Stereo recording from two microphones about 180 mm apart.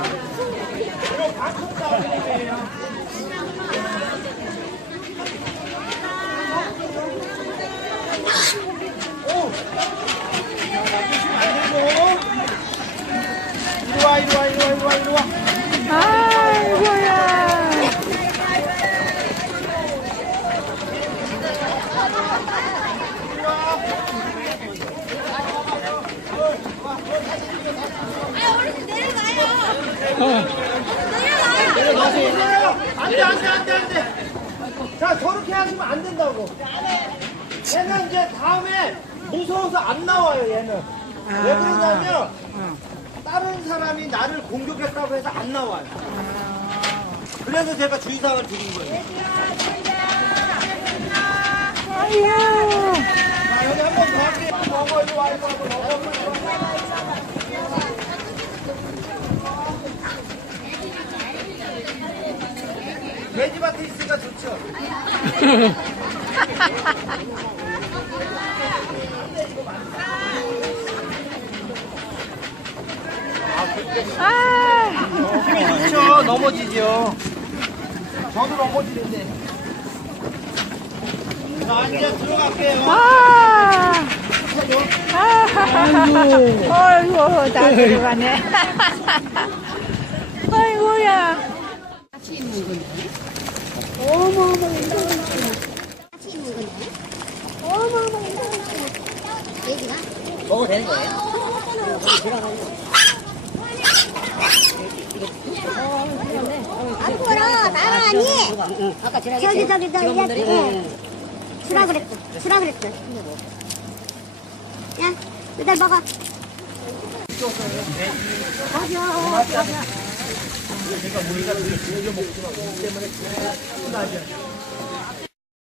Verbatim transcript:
안돼 안돼 안돼 안돼. 자 저렇게 하시면 안 된다고. 얘는 이제 다음에 무서워서 안 나와요. 얘는 아 왜 그러냐면 아 다른 사람이 나를 공격했다고 해서 안 나와요. 아 그래서 제가 주의사항을 드린 거예요. 아이고. 자 여기 한 번 더 할게요. 먹어 이리 와 이리 와 먹어. 돼지밭에 있으니까 좋죠. 아, 힘이 좋죠. 넘어지죠. 저도 넘어지는데. 자, 이제 들어갈게요. 아, 아이고, 아이고, 다 들어가네. 아이고야. 같이 있는 건데? 어머어머, 이거 같이 있는 건데? 어머어머, 이거 돼지가? 먹어도 되는 거예요? 앞으로 나가니? 아까 저기 저기 저기 저기 주라 그랬어. 주라 그랬어. 야, 너들 먹어. 맞아. 그러니까 우리가 이거 먹지 마. 때문에 흔하지 않아.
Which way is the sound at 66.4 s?
5° left (ahead or behind).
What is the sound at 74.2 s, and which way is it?
Speech, 5° left (ahead or behind).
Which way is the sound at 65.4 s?
55° left (ahead or behind).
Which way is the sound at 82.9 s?
Centre (ahead or behind).